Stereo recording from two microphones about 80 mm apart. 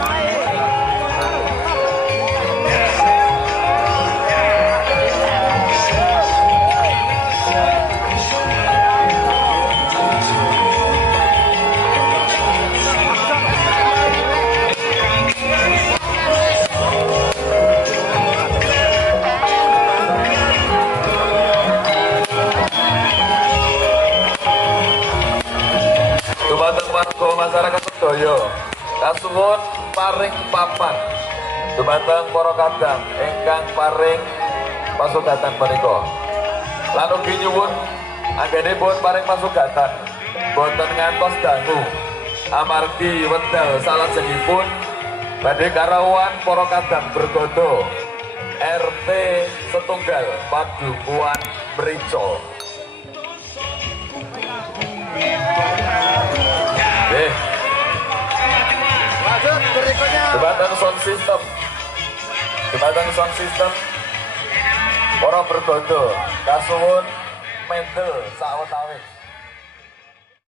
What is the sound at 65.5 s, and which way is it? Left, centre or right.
Speech, left.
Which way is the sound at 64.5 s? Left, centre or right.
Left.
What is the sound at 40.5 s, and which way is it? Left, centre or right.
Music, left.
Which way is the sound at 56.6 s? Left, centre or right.
Left.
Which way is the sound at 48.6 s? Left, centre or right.
Left.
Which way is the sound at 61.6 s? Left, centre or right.
Centre.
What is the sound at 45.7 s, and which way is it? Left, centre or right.
Speech, centre.